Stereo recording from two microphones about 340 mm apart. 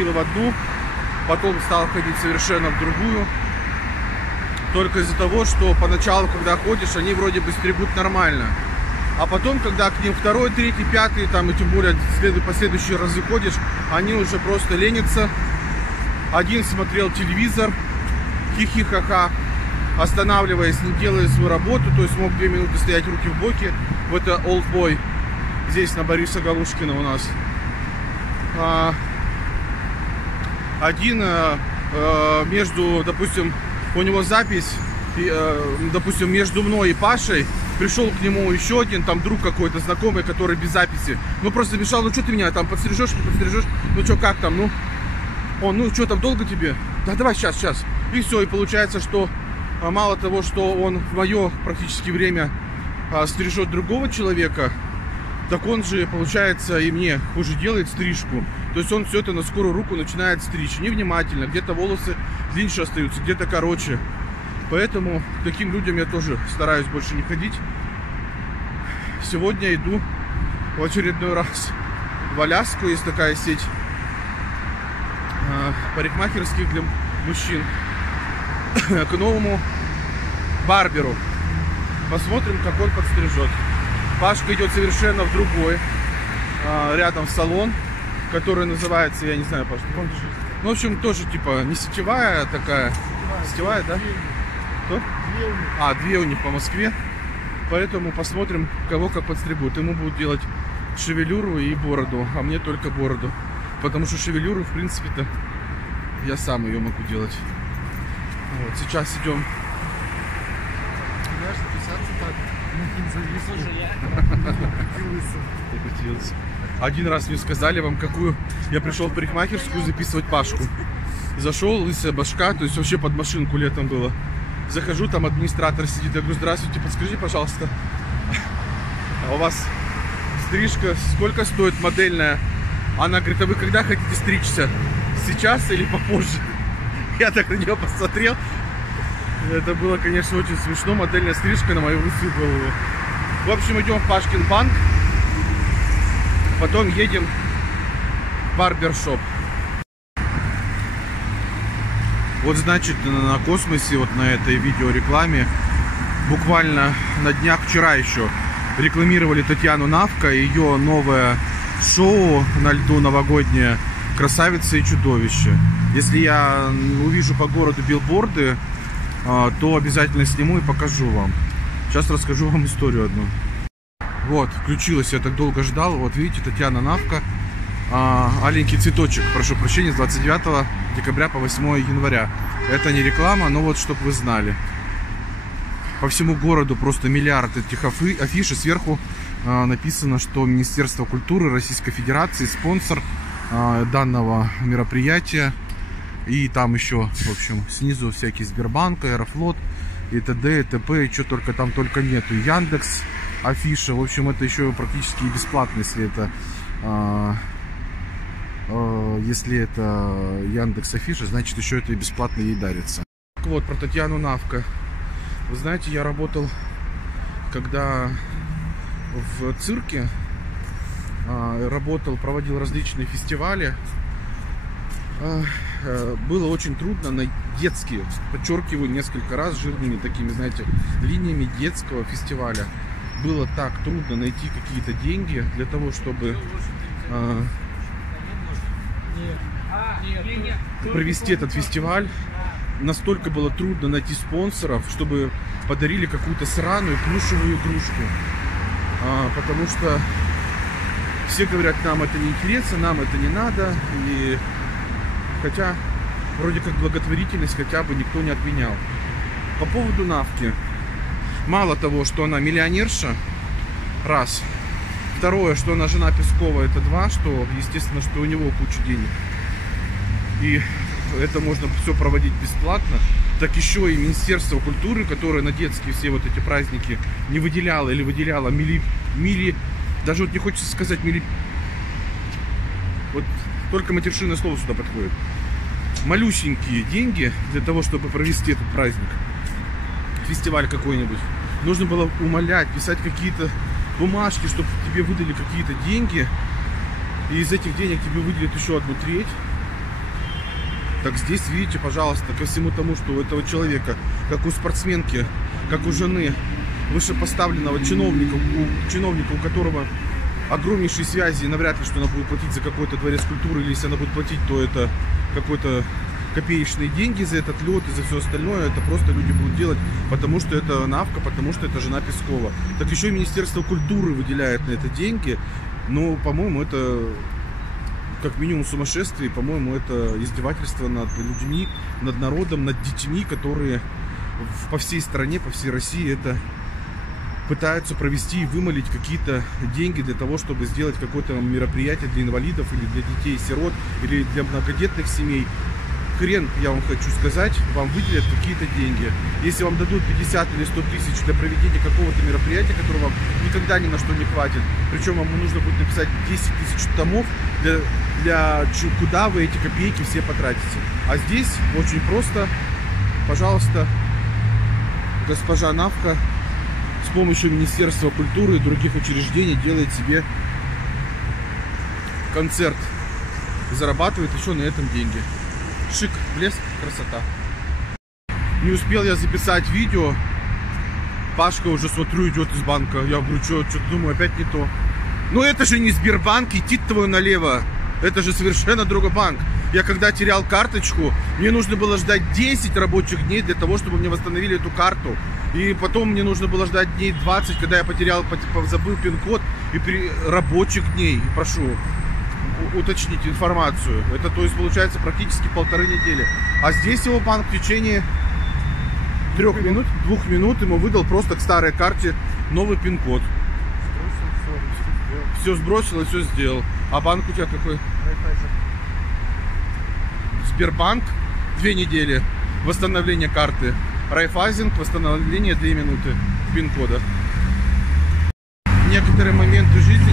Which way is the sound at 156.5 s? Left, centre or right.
Centre.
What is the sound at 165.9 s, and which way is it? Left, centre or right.
Speech, centre.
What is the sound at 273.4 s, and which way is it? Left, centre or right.
Speech, centre.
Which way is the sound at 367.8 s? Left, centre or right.
Centre.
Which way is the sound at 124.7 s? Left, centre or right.
Centre.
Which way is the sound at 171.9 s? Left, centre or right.
Centre.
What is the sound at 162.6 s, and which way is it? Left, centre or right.
Speech, centre.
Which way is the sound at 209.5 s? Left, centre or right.
Centre.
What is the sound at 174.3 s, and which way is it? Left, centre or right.
Speech, centre.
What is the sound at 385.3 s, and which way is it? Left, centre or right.
Speech, centre.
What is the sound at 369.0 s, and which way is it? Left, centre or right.
Speech, centre.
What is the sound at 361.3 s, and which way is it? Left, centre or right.
Speech, centre.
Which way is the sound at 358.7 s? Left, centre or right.
Centre.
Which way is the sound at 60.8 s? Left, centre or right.
Centre.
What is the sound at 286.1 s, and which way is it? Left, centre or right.
Speech, centre.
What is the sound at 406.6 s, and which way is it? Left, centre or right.
Speech, centre.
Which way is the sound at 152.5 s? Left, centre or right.
Centre.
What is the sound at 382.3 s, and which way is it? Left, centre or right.
Speech, centre.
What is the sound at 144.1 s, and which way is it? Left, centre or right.
Speech, centre.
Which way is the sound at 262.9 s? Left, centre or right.
Centre.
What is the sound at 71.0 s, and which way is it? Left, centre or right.
Speech, centre.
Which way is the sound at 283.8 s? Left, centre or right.
Centre.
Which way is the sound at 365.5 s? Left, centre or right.
Centre.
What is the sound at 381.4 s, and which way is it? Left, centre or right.
Speech, centre.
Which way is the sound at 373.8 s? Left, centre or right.
Centre.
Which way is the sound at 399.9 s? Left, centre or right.
Centre.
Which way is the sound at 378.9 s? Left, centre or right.
Centre.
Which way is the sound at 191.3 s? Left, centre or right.
Centre.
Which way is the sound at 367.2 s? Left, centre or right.
Right.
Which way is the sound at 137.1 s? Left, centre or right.
Centre.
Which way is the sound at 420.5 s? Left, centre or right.
Centre.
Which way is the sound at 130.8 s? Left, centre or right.
Centre.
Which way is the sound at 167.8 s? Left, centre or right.
Centre.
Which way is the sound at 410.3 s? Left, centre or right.
Centre.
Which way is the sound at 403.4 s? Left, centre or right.
Centre.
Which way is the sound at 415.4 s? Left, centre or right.
Centre.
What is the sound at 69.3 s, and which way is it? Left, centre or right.
Speech, centre.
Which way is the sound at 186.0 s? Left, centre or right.
Centre.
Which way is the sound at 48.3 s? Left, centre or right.
Centre.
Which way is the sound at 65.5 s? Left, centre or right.
Centre.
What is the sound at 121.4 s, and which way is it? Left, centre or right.
Speech, centre.